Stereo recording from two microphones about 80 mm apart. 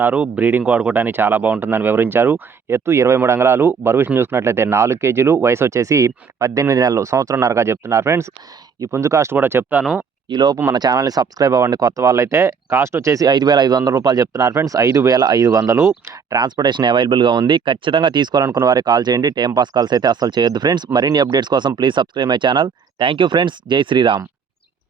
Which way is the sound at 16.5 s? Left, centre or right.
Right.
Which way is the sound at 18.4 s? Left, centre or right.
Right.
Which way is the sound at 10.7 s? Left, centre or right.
Right.